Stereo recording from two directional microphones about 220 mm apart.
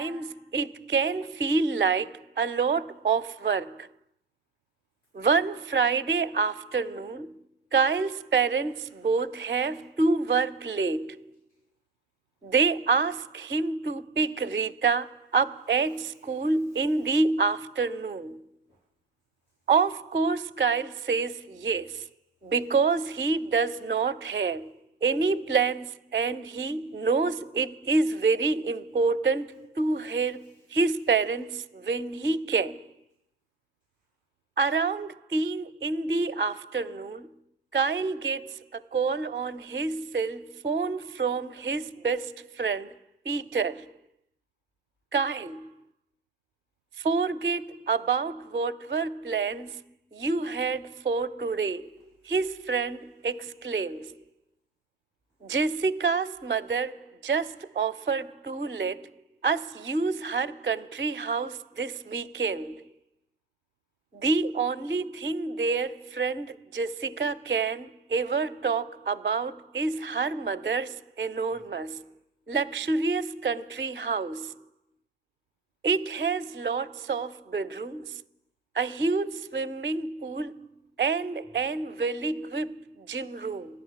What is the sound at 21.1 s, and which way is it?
A woman's voice, 55° right (ahead or behind).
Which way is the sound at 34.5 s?
55° right (ahead or behind).